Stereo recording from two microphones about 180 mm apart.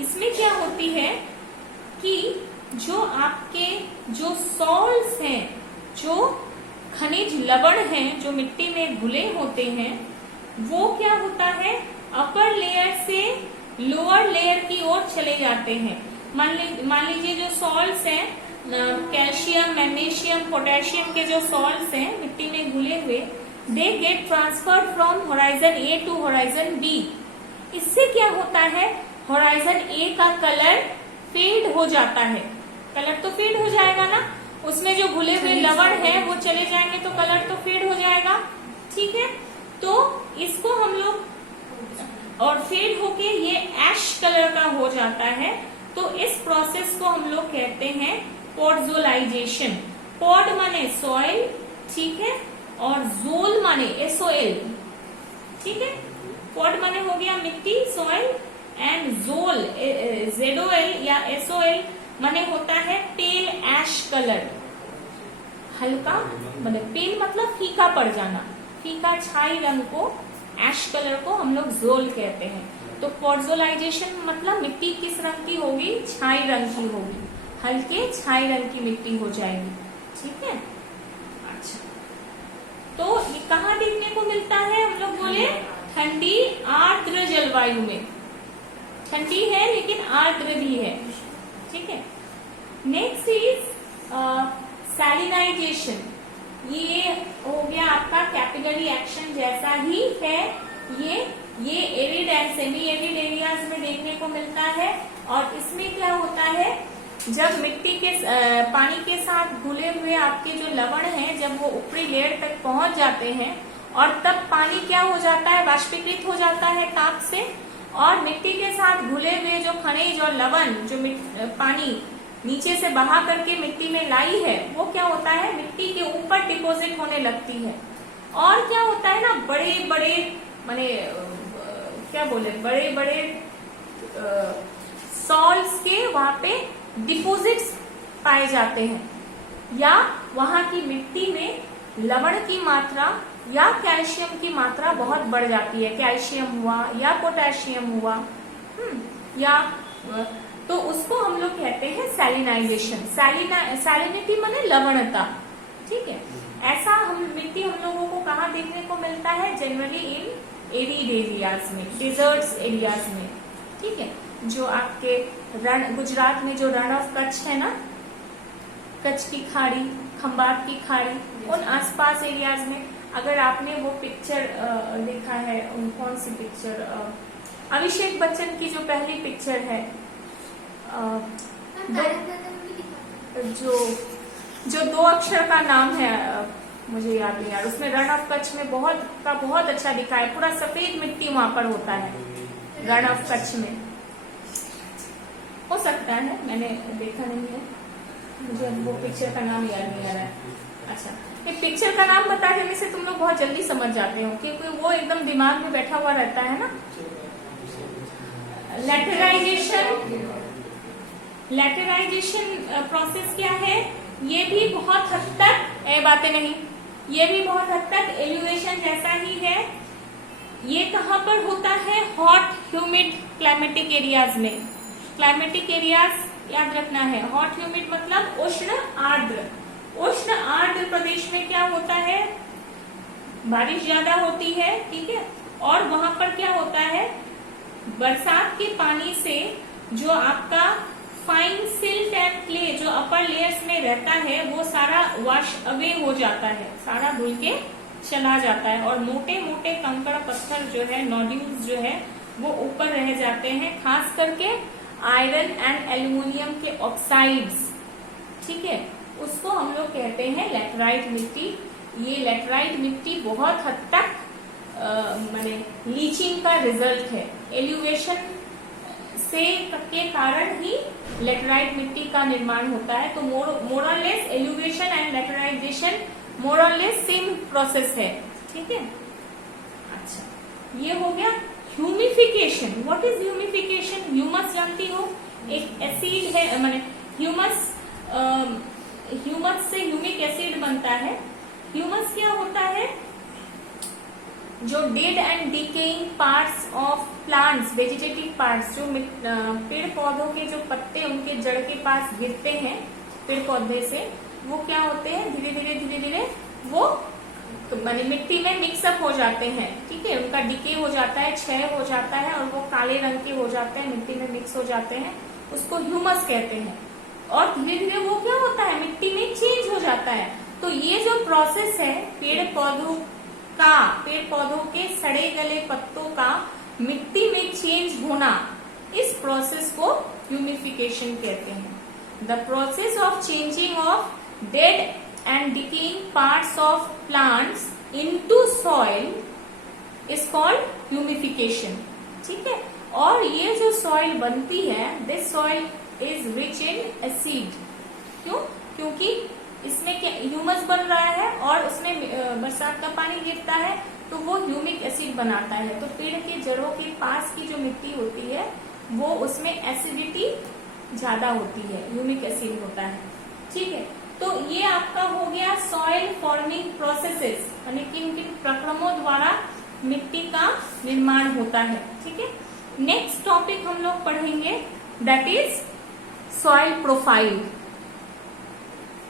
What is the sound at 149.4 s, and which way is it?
A woman's voice, 15° right (ahead or behind).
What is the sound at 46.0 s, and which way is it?
A woman's voice, 30° right (ahead or behind).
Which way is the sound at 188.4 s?
15° right (ahead or behind).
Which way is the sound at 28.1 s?
30° right (ahead or behind).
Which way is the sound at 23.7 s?
30° right (ahead or behind).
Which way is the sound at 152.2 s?
15° right (ahead or behind).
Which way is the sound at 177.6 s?
15° right (ahead or behind).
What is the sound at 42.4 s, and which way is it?
A woman's voice, 30° right (ahead or behind).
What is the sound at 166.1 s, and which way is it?
A woman's voice, 20° right (ahead or behind).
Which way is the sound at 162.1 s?
20° right (ahead or behind).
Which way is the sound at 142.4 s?
20° right (ahead or behind).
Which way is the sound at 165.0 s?
15° right (ahead or behind).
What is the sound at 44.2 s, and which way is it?
A woman's voice, 30° right (ahead or behind).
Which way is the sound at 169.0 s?
20° right (ahead or behind).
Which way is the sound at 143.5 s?
15° right (ahead or behind).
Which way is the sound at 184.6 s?
15° right (ahead or behind).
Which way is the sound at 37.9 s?
25° right (ahead or behind).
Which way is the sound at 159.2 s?
15° right (ahead or behind).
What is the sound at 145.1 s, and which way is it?
A woman's voice, 15° right (ahead or behind).